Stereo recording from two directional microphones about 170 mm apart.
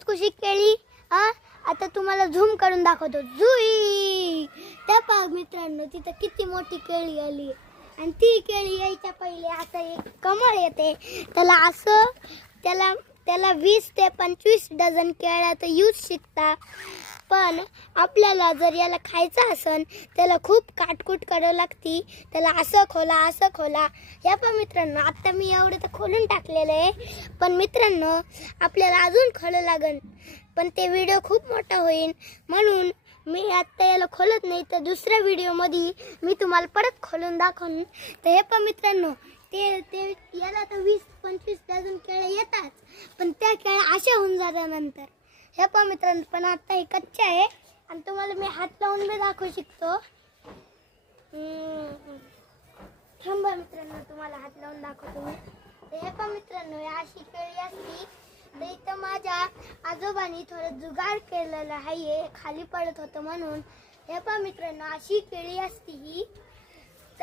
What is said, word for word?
खुशी केली हा. आता तुम्हाला झूम करून दाखवतो. जुई त्या पहा मित्रांनो तिथं किती मोठी केळी आली आणि ती केळी यायच्या पहिले असं एक कमळ येते. त्याला असं त्याला त्याला वीस ते पंचवीस डझन केळ्या तर येऊच शिकता. पण आपल्याला जर याला खायचं असेल त्याला खूप काटकूट करावं लागती. त्याला असं खोला असं खोला. या पण मित्रांनो आता मी एवढं तर खोलून टाकलेलं आहे. पण मित्रांनो आपल्याला अजून खोलं लागेल पण ते व्हिडिओ खूप मोठा होईल म्हणून मी आत्ता याला खोलत नाही. तर दुसऱ्या व्हिडिओमध्ये मी तुम्हाला परत खोलून दाखवून. तर हे पण मित्रांनो ते ते याला तर वीस पंचवीस डझन केळ्या येतात पण त्या केळ्या अशा होऊन जातात नंतर. हे पण मित्रांनो पण आता हे कच्चे आहे आणि तुम्हाला मी हात लावून बी दाखवू शकतो. थांबा मित्रांनो तुम्हाला हात लावून दाखवतो मी. तर हे पण मित्रांनो अशी केळी असती. तर इथं माझ्या आजोबांनी थोडं जुगाड केलेलं आहे खाली पडत होतं म्हणून. हे पण मित्रांनो अशी केळी असती ही.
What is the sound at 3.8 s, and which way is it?
A child's voice, 25° right (ahead or behind).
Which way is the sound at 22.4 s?
45° left (ahead or behind).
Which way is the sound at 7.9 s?
45° right (ahead or behind).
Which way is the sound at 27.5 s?
40° left (ahead or behind).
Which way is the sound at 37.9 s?
50° right (ahead or behind).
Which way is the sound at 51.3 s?
30° right (ahead or behind).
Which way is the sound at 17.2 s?
35° left (ahead or behind).